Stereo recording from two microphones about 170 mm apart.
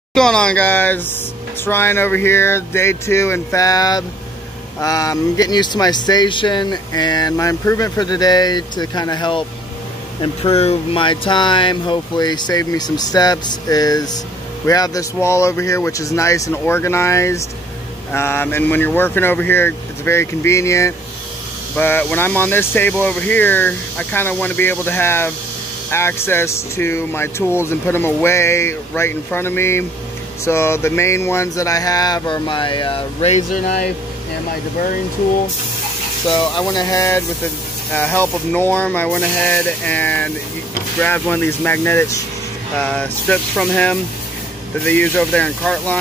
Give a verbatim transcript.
What's going on, guys? It's Ryan over here, day two in Fab. I'm um, getting used to my station, and my improvement for today to kind of help improve my time, hopefully save me some steps, is we have this wall over here which is nice and organized, um, and when you're working over here it's very convenient. But when I'm on this table over here, I kind of want to be able to have access to my tools and put them away right in front of me. So the main ones that I have are my uh, razor knife and my deburring tool. So I went ahead, with the uh, help of Norm, I went ahead and grabbed one of these magnetic uh, strips from him that they use over there in Cartline.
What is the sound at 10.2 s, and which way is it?
Speech, 35° left (ahead or behind).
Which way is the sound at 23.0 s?
10° left (ahead or behind).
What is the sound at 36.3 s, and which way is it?
Speech, 25° left (ahead or behind).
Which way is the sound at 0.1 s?
5° left (ahead or behind).